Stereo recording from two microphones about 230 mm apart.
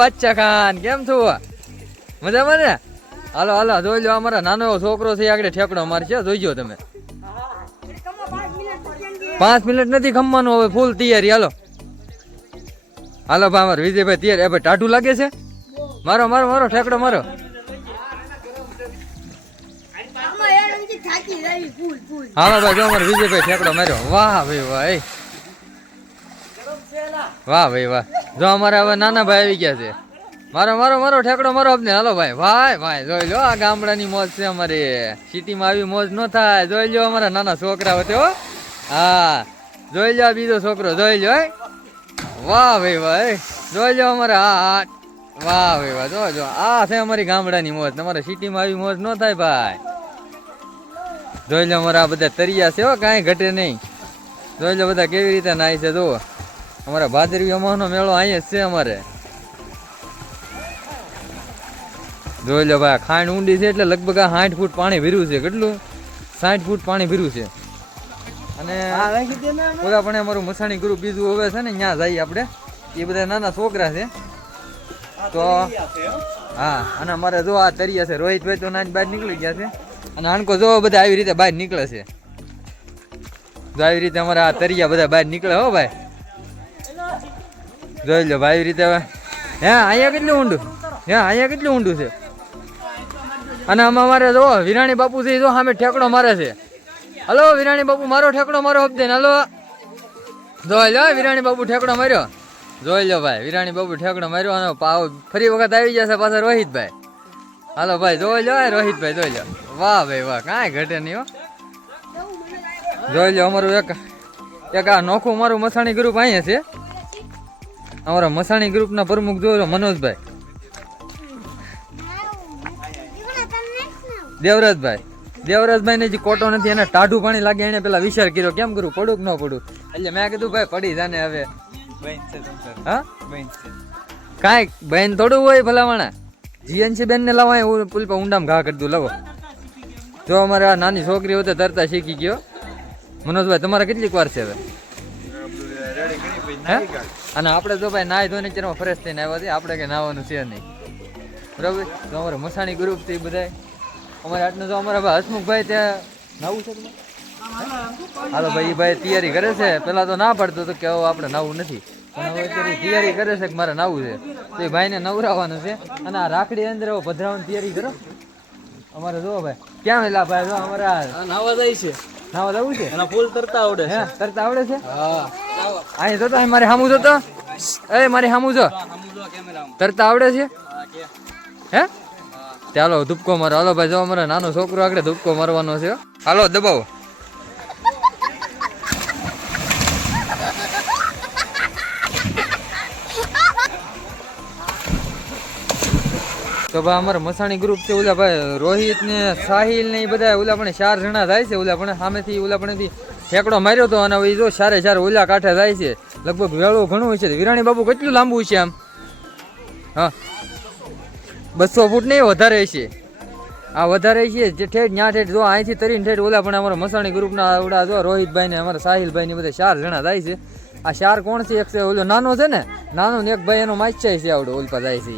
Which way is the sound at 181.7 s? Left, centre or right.
Centre.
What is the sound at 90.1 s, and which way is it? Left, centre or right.
Speech, centre.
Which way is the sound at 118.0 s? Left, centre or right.
Centre.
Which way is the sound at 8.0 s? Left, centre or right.
Centre.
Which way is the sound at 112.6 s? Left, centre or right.
Left.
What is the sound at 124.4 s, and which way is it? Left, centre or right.
A man's voice, centre.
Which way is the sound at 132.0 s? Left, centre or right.
Centre.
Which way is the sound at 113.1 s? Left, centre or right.
Centre.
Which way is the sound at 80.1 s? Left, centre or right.
Left.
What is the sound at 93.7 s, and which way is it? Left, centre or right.
Speech, centre.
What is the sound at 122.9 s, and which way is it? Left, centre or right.
Children playing, left.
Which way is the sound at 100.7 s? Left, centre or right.
Centre.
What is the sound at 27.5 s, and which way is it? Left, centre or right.
Speech, centre.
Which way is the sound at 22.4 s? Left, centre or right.
Centre.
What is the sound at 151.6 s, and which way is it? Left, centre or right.
Speech, centre.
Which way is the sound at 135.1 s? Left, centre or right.
Centre.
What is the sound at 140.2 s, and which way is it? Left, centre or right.
A man's voice, centre.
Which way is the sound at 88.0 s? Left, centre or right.
Centre.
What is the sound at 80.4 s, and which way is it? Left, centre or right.
Speech, centre.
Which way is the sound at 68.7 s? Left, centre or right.
Centre.